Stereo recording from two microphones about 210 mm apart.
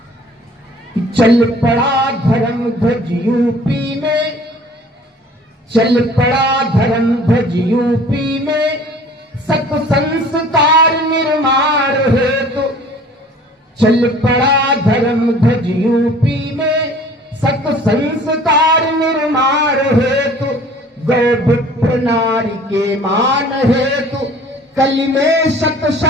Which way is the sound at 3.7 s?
55° right (ahead or behind).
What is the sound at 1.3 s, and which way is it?
A man's voice, 55° right (ahead or behind).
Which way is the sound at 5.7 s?
55° right (ahead or behind).